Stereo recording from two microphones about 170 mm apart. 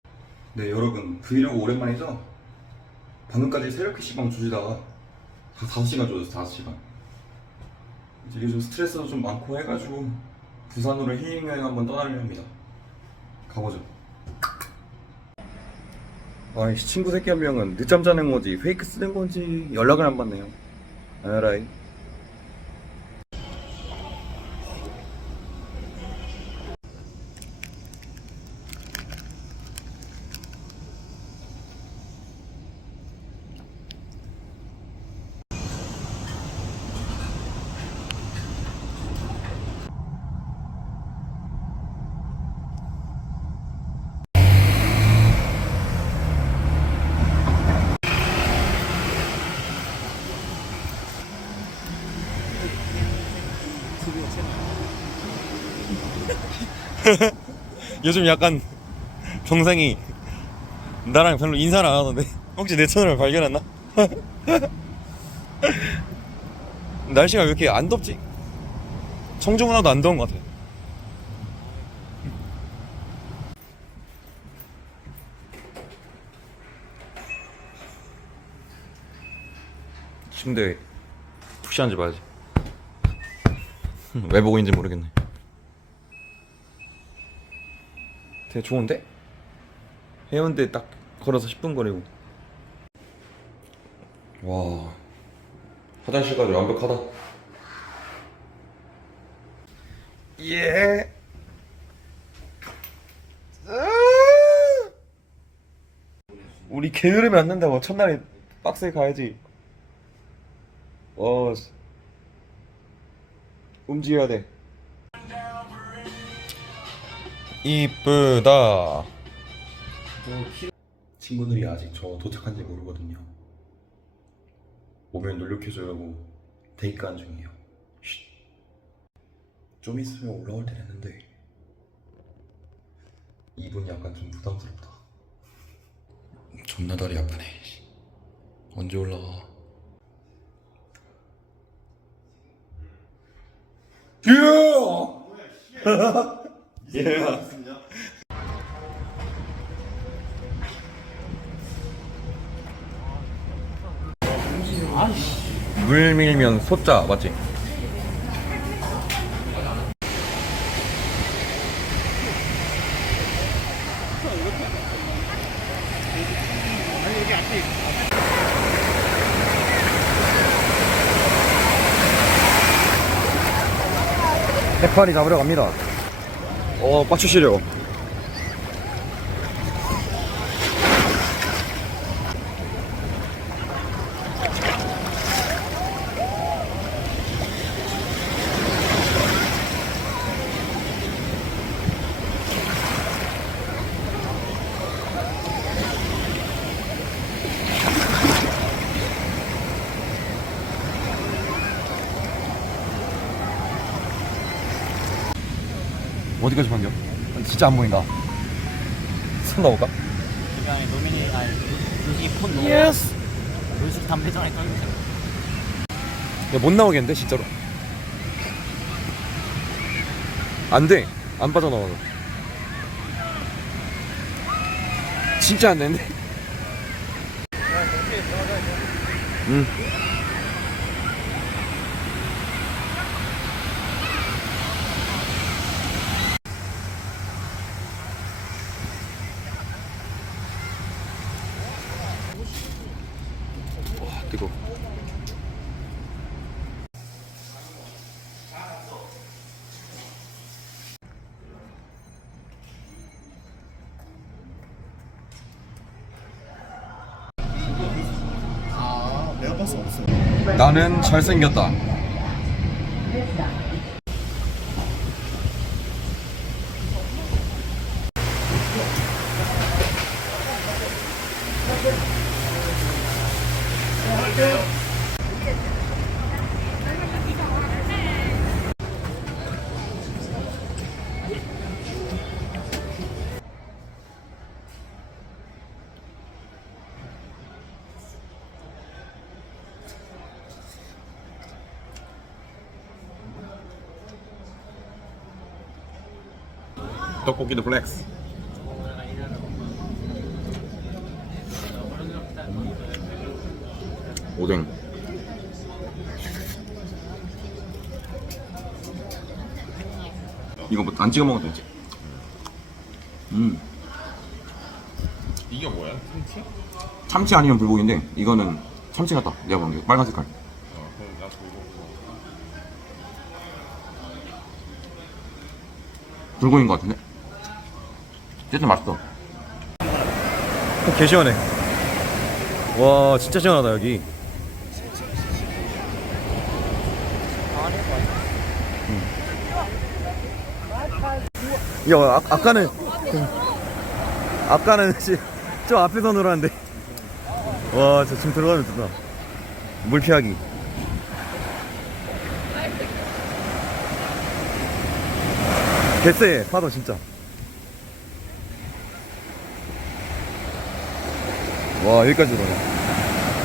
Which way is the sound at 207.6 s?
15° right (ahead or behind).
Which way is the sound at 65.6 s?
5° right (ahead or behind).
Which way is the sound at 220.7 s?
5° right (ahead or behind).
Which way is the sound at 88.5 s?
5° right (ahead or behind).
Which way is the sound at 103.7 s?
15° right (ahead or behind).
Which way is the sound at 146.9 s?
Centre (ahead or behind).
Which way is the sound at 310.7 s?
5° right (ahead or behind).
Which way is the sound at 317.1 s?
15° right (ahead or behind).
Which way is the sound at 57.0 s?
Centre (ahead or behind).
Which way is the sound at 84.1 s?
Centre (ahead or behind).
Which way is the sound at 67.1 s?
5° right (ahead or behind).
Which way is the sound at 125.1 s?
15° right (ahead or behind).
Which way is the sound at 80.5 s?
10° right (ahead or behind).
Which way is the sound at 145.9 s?
10° right (ahead or behind).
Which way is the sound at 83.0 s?
Centre (ahead or behind).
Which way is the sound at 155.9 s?
10° right (ahead or behind).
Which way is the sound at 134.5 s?
15° left (ahead or behind).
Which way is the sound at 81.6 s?
5° right (ahead or behind).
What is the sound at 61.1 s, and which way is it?
Speech, centre (ahead or behind).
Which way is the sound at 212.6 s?
10° right (ahead or behind).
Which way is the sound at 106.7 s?
5° right (ahead or behind).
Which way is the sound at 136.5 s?
5° right (ahead or behind).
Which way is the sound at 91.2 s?
5° right (ahead or behind).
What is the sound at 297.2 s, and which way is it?
Speech, 10° right (ahead or behind).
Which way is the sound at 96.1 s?
10° right (ahead or behind).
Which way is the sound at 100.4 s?
5° right (ahead or behind).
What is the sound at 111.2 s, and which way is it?
Speech, 20° right (ahead or behind).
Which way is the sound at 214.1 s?
35° left (ahead or behind).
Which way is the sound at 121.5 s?
15° right (ahead or behind).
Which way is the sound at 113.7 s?
20° right (ahead or behind).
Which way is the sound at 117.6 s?
Centre (ahead or behind).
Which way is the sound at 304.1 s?
10° right (ahead or behind).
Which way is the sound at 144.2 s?
10° right (ahead or behind).